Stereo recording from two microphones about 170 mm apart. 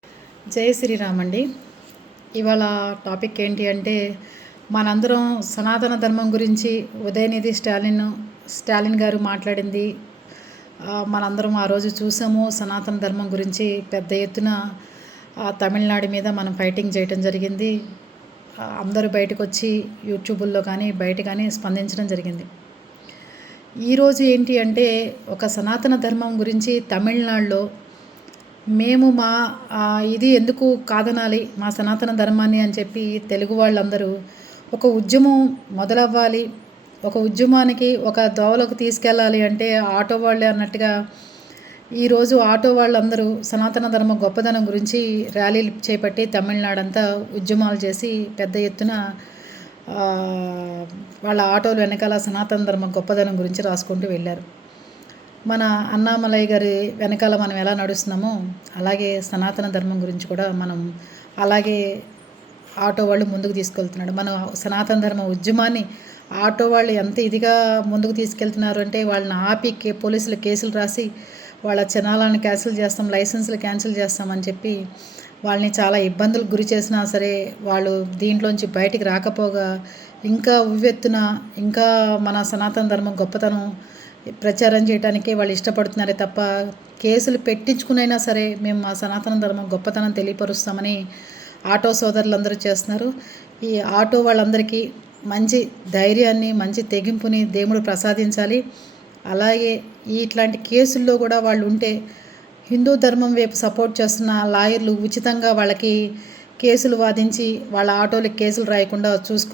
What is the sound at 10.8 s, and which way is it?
A woman's voice, 15° left (ahead or behind).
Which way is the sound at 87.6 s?
20° left (ahead or behind).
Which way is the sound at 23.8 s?
15° left (ahead or behind).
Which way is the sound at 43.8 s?
20° left (ahead or behind).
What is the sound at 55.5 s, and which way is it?
A woman's voice, 20° left (ahead or behind).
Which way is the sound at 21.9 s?
15° left (ahead or behind).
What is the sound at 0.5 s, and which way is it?
A woman's voice, 15° left (ahead or behind).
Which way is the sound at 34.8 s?
20° left (ahead or behind).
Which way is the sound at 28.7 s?
20° left (ahead or behind).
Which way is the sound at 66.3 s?
20° left (ahead or behind).